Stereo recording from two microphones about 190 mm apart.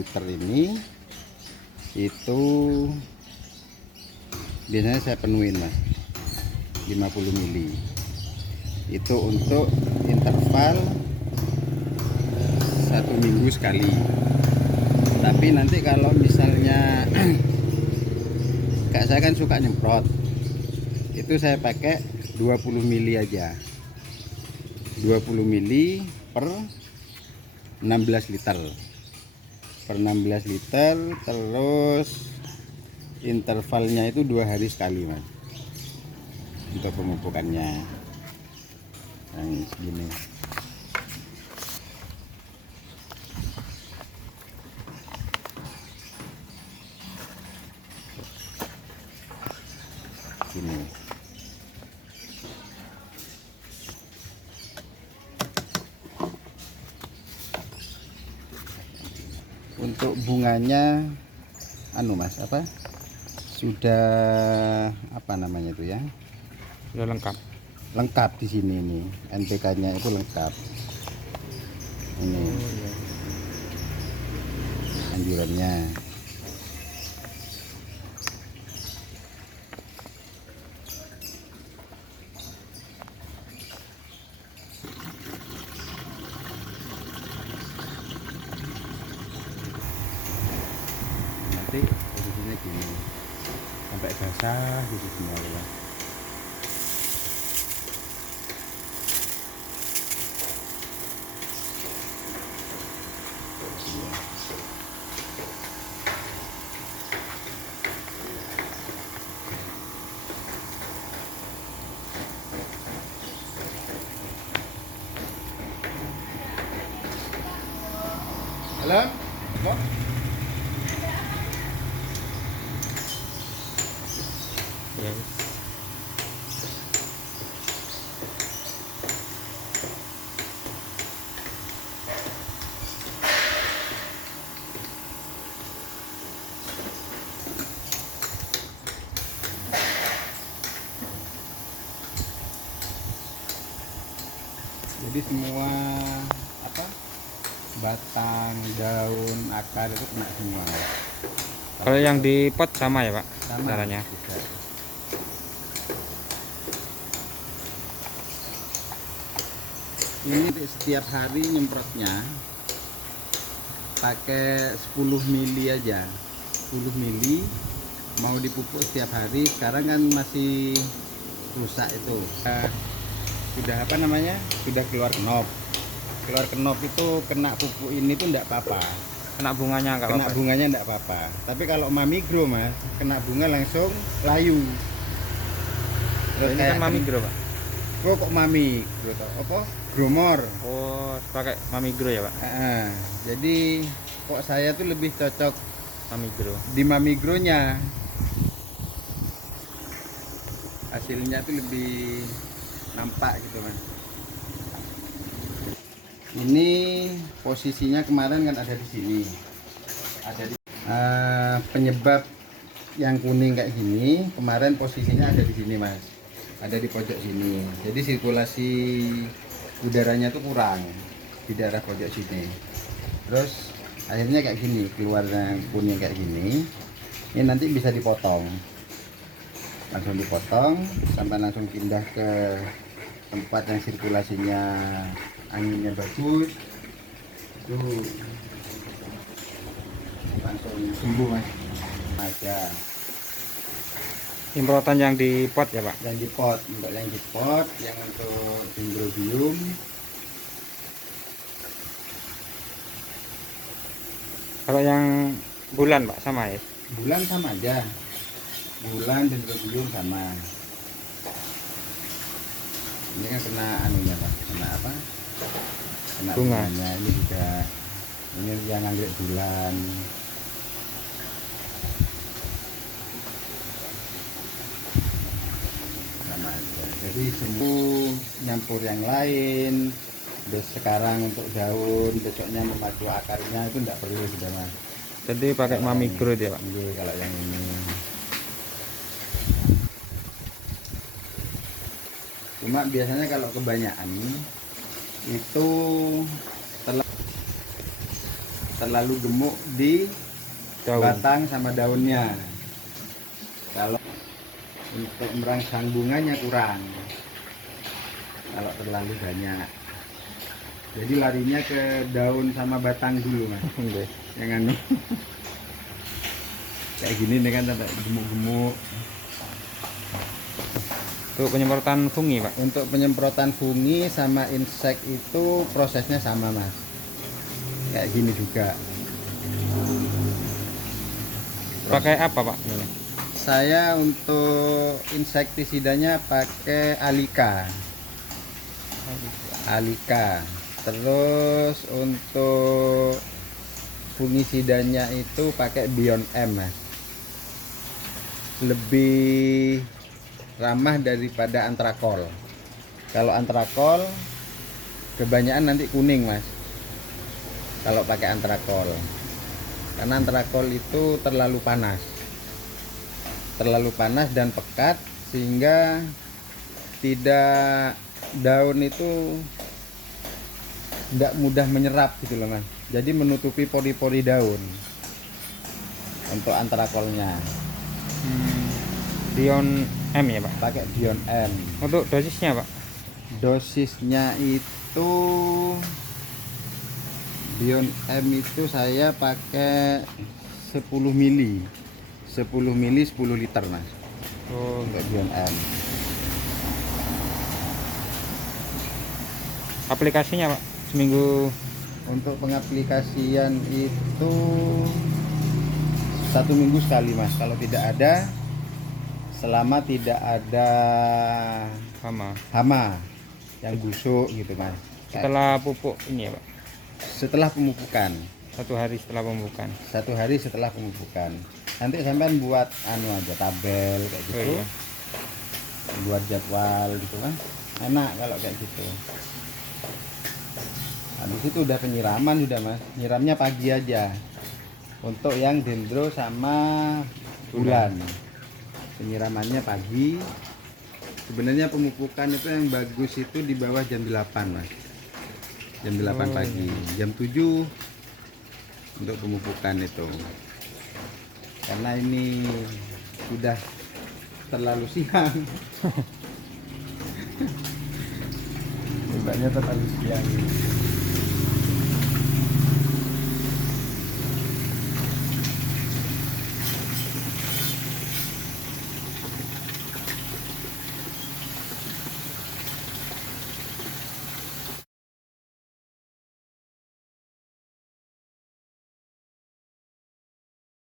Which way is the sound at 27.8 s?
45° left (ahead or behind).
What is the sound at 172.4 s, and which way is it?
Speech, 55° right (ahead or behind).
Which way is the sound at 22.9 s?
45° left (ahead or behind).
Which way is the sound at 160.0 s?
50° right (ahead or behind).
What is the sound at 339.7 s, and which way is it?
Speech, 60° left (ahead or behind).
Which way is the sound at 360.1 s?
60° left (ahead or behind).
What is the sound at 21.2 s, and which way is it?
Speech, 45° left (ahead or behind).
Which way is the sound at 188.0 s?
55° right (ahead or behind).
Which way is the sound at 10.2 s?
50° left (ahead or behind).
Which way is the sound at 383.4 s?
50° left (ahead or behind).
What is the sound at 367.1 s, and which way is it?
Speech, 65° left (ahead or behind).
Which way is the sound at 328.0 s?
55° left (ahead or behind).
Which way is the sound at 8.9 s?
50° left (ahead or behind).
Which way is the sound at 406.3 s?
45° left (ahead or behind).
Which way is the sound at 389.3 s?
55° left (ahead or behind).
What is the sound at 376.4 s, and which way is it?
Speech, 45° left (ahead or behind).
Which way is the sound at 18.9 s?
45° left (ahead or behind).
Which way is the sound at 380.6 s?
45° left (ahead or behind).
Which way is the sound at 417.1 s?
55° left (ahead or behind).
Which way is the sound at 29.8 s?
40° left (ahead or behind).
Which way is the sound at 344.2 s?
50° left (ahead or behind).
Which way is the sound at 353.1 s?
50° left (ahead or behind).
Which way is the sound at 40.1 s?
Centre (ahead or behind).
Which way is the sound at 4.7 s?
50° left (ahead or behind).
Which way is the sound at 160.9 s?
75° right (ahead or behind).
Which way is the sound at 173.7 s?
50° right (ahead or behind).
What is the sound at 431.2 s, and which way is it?
Speech, 40° left (ahead or behind).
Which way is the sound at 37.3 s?
40° left (ahead or behind).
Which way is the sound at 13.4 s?
50° left (ahead or behind).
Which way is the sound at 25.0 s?
50° left (ahead or behind).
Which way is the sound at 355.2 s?
55° left (ahead or behind).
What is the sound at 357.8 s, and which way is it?
Speech, 55° left (ahead or behind).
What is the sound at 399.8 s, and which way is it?
Speech, centre (ahead or behind).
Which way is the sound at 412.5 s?
50° left (ahead or behind).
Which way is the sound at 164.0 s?
65° right (ahead or behind).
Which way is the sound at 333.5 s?
60° left (ahead or behind).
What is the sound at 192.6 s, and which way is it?
Speech, 55° right (ahead or behind).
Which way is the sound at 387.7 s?
60° left (ahead or behind).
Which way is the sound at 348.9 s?
60° left (ahead or behind).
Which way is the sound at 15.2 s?
50° left (ahead or behind).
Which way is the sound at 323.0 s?
60° left (ahead or behind).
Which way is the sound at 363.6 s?
60° left (ahead or behind).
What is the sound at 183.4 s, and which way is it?
Speech, 45° right (ahead or behind).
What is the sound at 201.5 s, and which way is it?
Speech, 65° right (ahead or behind).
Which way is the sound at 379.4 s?
5° right (ahead or behind).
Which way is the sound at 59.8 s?
45° right (ahead or behind).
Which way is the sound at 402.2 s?
50° left (ahead or behind).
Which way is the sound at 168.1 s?
55° right (ahead or behind).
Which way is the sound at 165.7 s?
75° right (ahead or behind).